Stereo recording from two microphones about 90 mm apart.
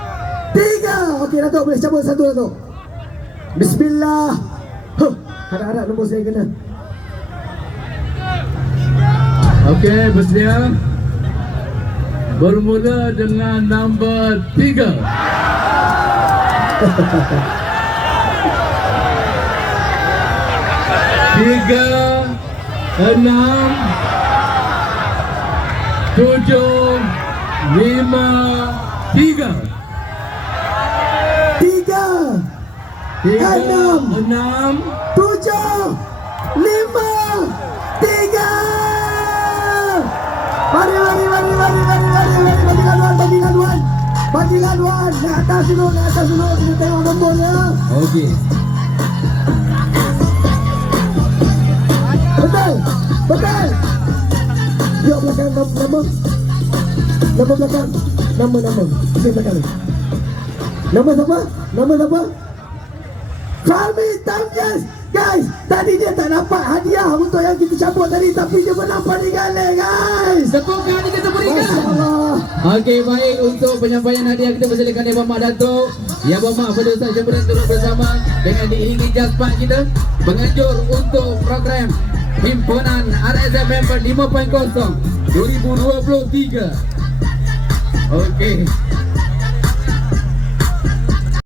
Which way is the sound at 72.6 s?
80° right.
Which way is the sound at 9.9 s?
50° right (ahead or behind).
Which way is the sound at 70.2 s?
80° right.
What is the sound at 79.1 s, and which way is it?
A man's voice, 55° right (ahead or behind).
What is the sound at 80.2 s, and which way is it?
A man's voice, 60° right (ahead or behind).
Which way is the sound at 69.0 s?
90° right.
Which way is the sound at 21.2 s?
15° right (ahead or behind).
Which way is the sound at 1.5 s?
65° right (ahead or behind).